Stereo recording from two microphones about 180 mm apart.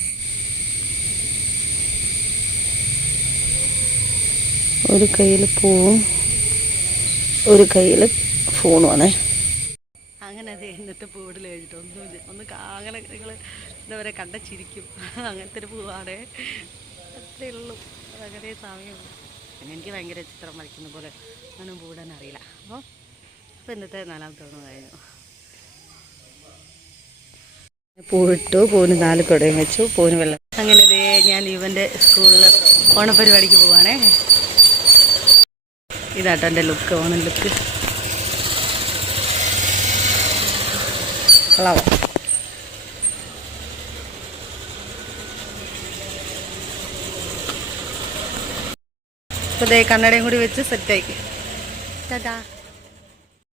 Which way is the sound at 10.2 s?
Centre (ahead or behind).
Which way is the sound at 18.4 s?
5° right (ahead or behind).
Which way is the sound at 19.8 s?
Centre (ahead or behind).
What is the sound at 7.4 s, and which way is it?
Speech, centre (ahead or behind).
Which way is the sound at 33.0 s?
Centre (ahead or behind).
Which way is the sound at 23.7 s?
Centre (ahead or behind).